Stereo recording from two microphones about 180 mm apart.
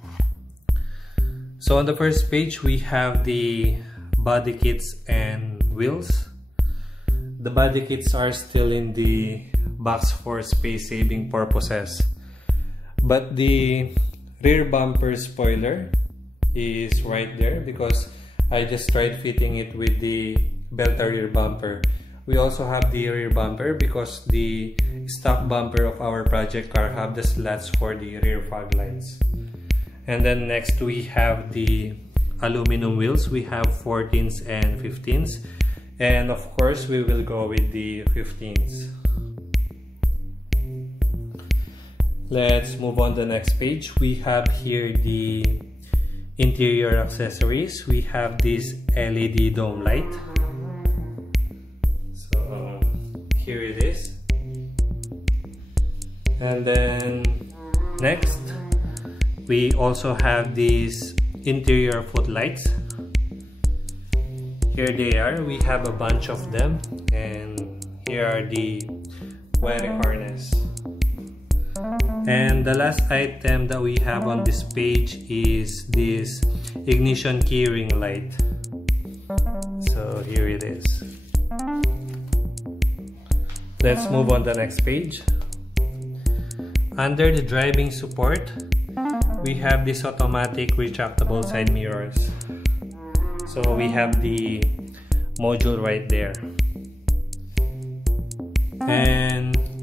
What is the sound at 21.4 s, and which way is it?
Speech, 20° left (ahead or behind).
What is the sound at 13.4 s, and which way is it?
Speech, 35° left (ahead or behind).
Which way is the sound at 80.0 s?
5° left (ahead or behind).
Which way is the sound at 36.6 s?
20° right (ahead or behind).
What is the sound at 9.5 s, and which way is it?
Speech, centre (ahead or behind).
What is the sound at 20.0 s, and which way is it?
Speech, 20° left (ahead or behind).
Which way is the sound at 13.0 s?
15° left (ahead or behind).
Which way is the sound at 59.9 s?
Centre (ahead or behind).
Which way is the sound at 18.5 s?
30° left (ahead or behind).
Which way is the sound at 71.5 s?
Centre (ahead or behind).